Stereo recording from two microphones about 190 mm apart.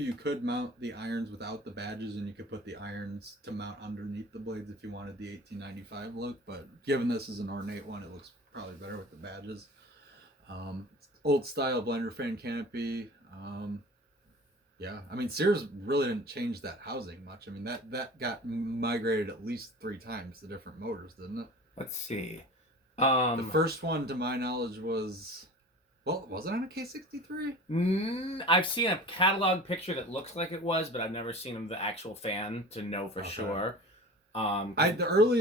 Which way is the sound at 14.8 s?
60° right (ahead or behind).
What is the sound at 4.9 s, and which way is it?
Speech, 60° right (ahead or behind).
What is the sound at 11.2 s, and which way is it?
Speech, 55° right (ahead or behind).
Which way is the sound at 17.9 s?
55° right (ahead or behind).